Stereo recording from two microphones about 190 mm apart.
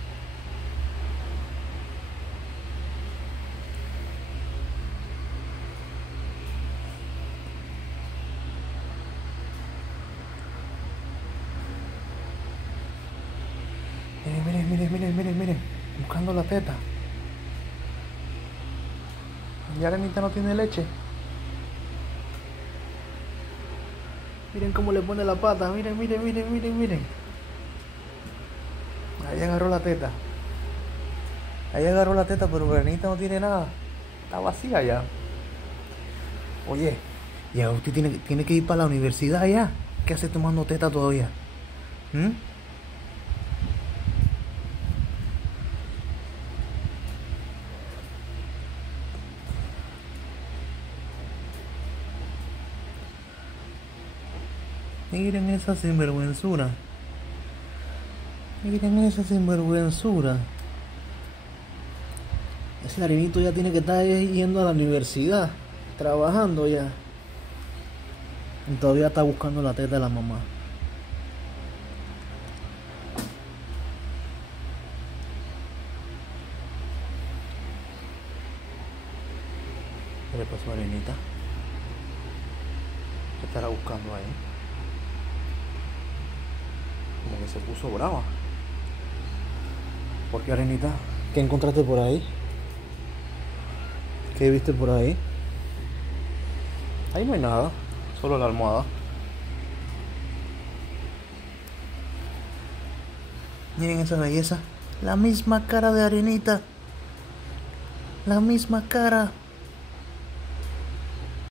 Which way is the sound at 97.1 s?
15° right (ahead or behind).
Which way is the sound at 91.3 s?
35° right (ahead or behind).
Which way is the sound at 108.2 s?
20° right (ahead or behind).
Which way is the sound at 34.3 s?
5° left (ahead or behind).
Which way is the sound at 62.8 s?
20° right (ahead or behind).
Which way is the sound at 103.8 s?
15° right (ahead or behind).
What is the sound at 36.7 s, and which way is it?
Speech, centre (ahead or behind).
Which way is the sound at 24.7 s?
5° right (ahead or behind).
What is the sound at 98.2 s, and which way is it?
Speech, 5° right (ahead or behind).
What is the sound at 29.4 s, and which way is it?
Speech, 5° right (ahead or behind).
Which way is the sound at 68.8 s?
15° right (ahead or behind).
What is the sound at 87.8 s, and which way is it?
Speech, 10° left (ahead or behind).